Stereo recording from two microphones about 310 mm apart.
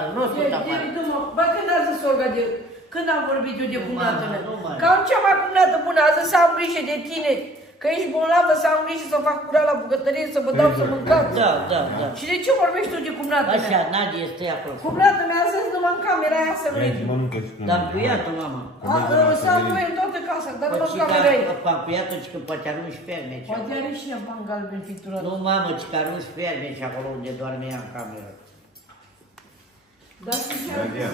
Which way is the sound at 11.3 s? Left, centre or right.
Right.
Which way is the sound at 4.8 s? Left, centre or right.
Centre.